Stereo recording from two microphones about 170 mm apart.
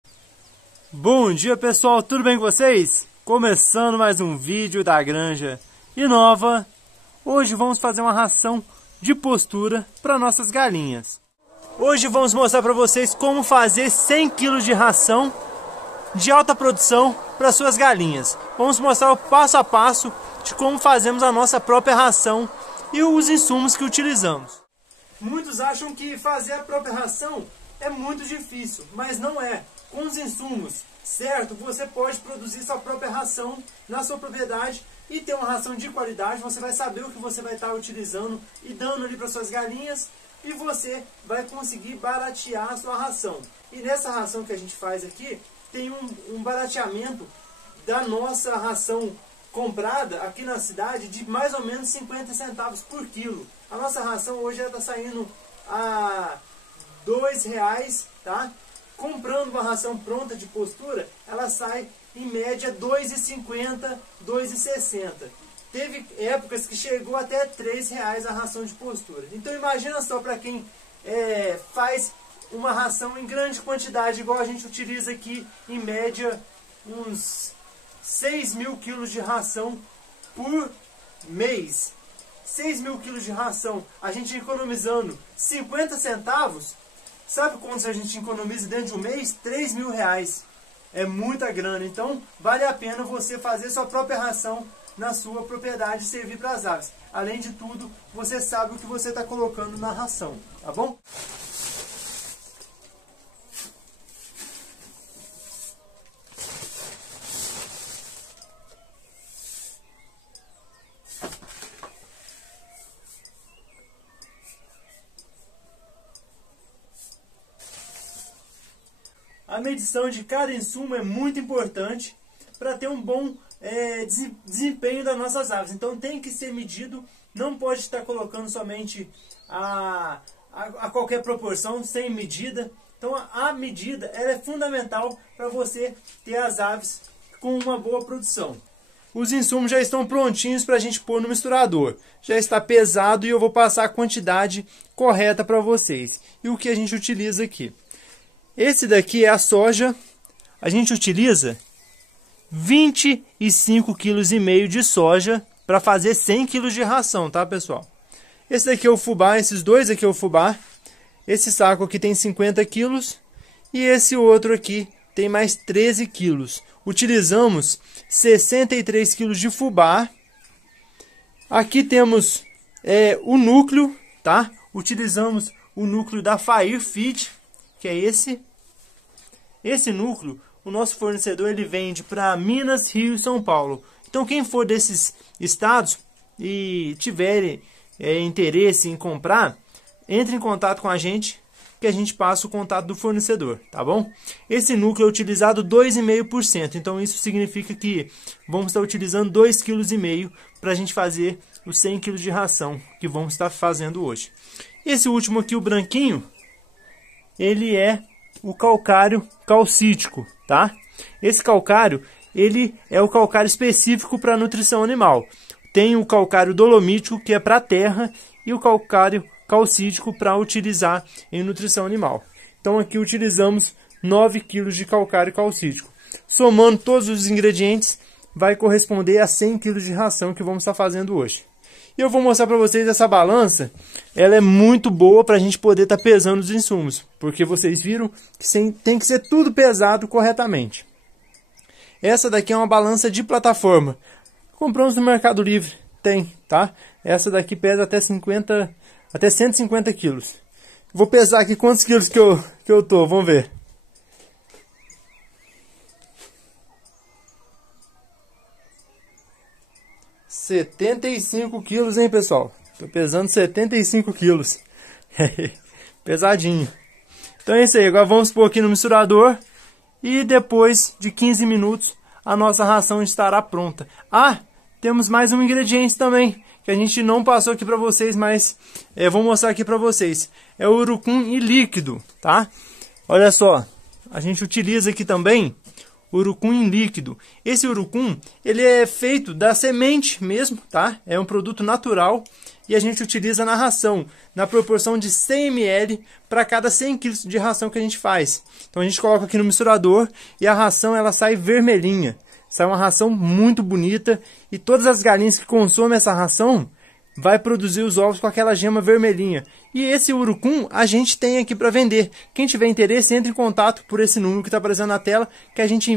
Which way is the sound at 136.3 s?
15° right (ahead or behind).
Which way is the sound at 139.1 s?
Centre (ahead or behind).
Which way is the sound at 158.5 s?
5° right (ahead or behind).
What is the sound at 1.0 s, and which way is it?
Speech, 5° right (ahead or behind).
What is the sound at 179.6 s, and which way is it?
Speech, 5° left (ahead or behind).